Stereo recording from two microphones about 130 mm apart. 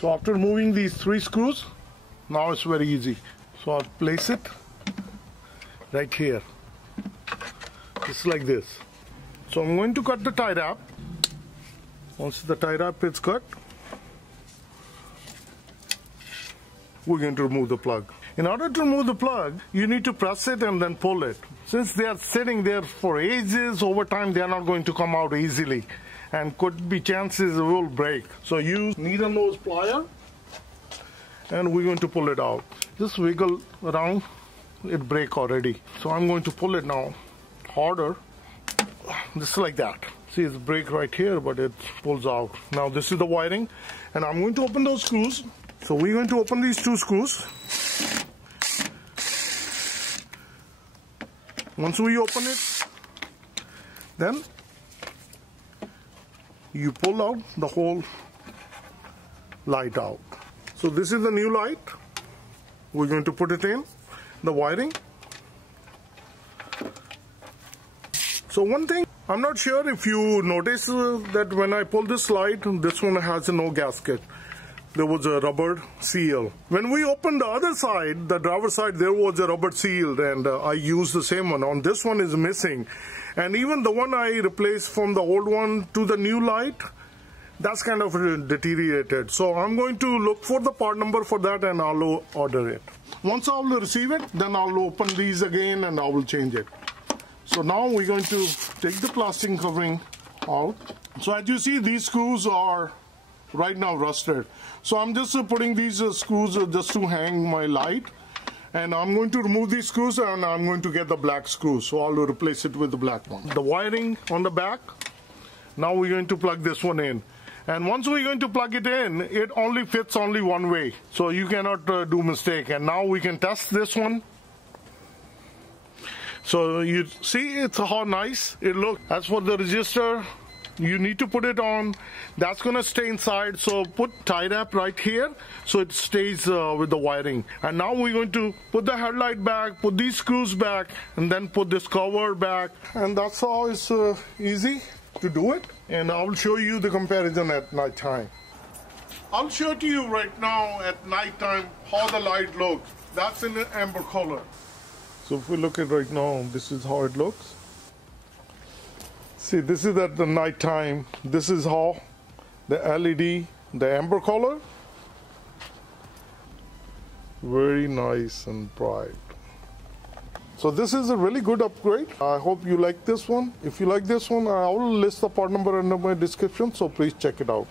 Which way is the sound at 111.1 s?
30° right (ahead or behind).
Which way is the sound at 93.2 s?
30° right (ahead or behind).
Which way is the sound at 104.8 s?
55° right (ahead or behind).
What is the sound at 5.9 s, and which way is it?
Speech, 10° left (ahead or behind).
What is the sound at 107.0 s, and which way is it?
Speech, 50° right (ahead or behind).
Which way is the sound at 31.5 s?
15° left (ahead or behind).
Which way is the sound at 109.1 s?
30° right (ahead or behind).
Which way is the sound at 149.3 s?
5° right (ahead or behind).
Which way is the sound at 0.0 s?
5° left (ahead or behind).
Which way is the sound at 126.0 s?
10° left (ahead or behind).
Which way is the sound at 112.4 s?
50° right (ahead or behind).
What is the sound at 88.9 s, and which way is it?
Speech, 20° right (ahead or behind).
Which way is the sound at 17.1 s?
15° left (ahead or behind).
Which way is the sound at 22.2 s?
15° left (ahead or behind).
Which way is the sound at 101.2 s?
60° right (ahead or behind).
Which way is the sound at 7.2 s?
Centre (ahead or behind).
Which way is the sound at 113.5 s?
15° left (ahead or behind).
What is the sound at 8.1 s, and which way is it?
Speech, 10° left (ahead or behind).